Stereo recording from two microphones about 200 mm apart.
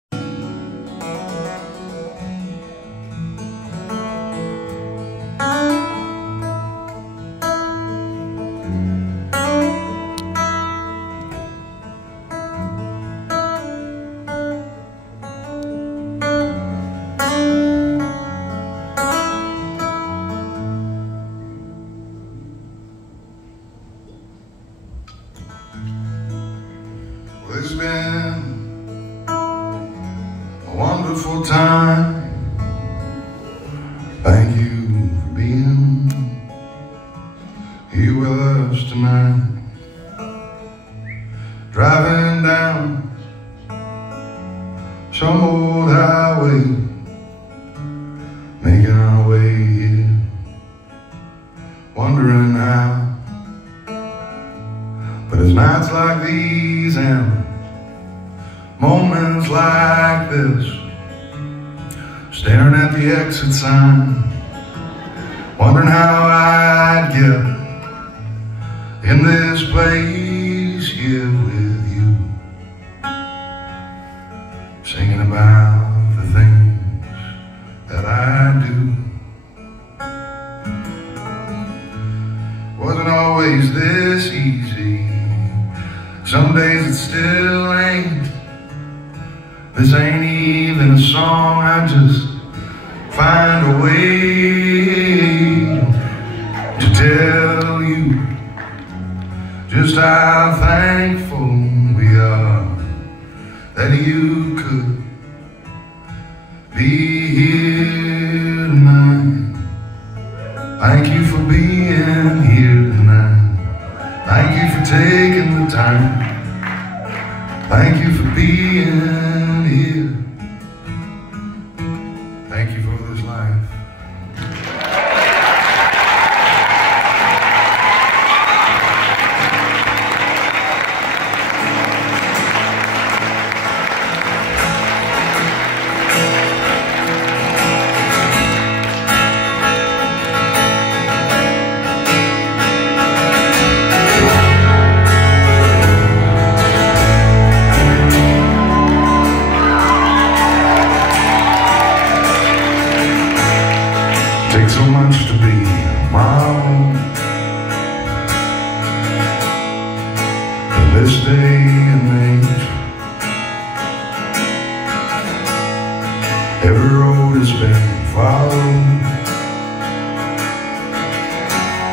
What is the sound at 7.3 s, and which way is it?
Music, 15° left (ahead or behind).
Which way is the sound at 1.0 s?
15° left (ahead or behind).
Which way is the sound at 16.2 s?
15° left (ahead or behind).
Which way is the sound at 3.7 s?
10° left (ahead or behind).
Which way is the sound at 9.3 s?
15° left (ahead or behind).